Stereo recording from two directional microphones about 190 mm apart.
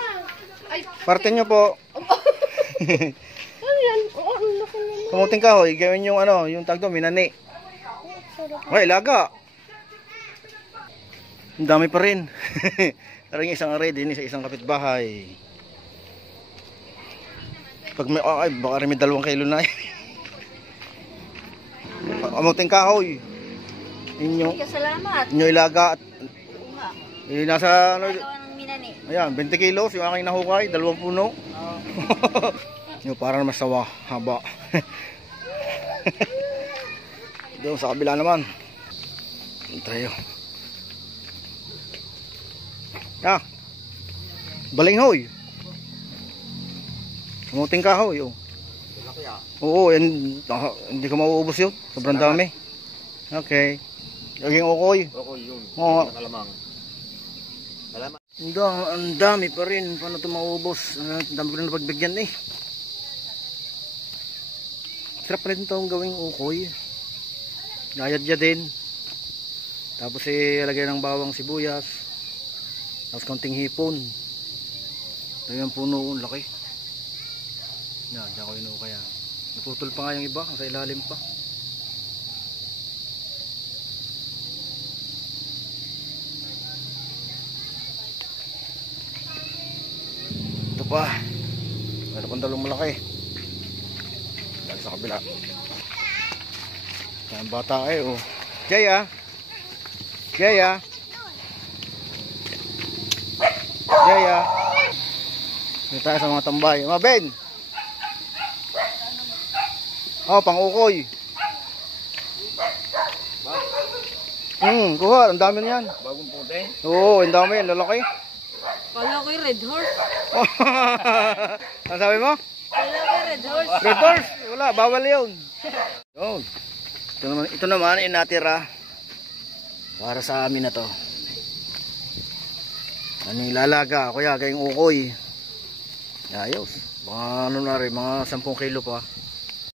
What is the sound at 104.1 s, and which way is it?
Speech, 5° left (ahead or behind).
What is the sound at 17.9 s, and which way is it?
Speech, 5° left (ahead or behind).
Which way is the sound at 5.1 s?
5° left (ahead or behind).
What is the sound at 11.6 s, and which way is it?
Speech, 10° left (ahead or behind).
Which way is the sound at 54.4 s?
20° left (ahead or behind).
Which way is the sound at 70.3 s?
5° left (ahead or behind).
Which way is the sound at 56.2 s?
5° left (ahead or behind).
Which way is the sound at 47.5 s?
10° left (ahead or behind).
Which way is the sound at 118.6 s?
25° right (ahead or behind).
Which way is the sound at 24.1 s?
15° left (ahead or behind).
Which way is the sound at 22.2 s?
10° left (ahead or behind).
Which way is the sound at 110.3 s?
15° left (ahead or behind).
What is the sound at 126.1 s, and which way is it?
Speech, 5° left (ahead or behind).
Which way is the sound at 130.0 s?
20° left (ahead or behind).